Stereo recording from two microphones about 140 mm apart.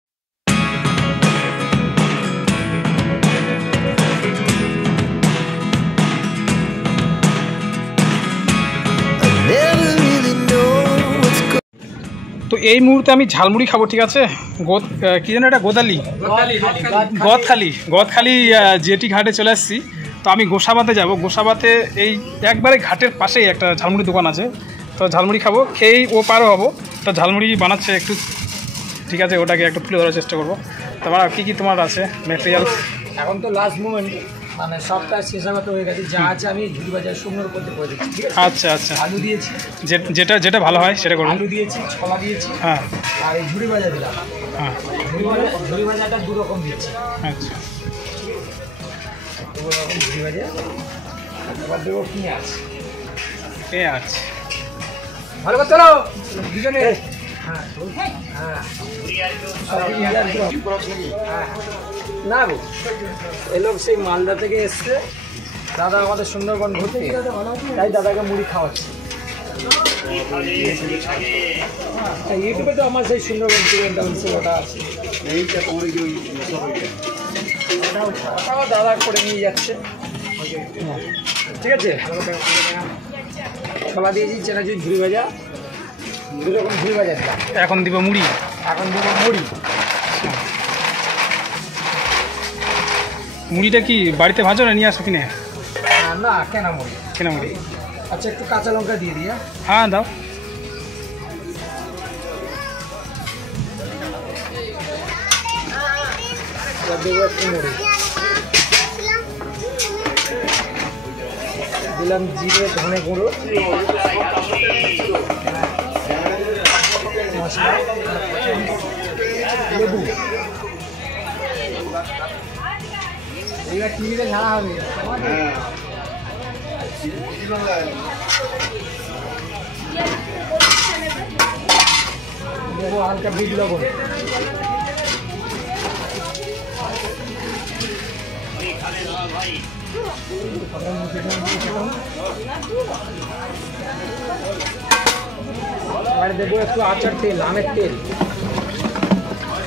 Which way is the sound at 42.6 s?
20° right (ahead or behind).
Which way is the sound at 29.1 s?
10° right (ahead or behind).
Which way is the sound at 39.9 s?
5° right (ahead or behind).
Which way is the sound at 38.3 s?
25° right (ahead or behind).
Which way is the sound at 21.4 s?
10° right (ahead or behind).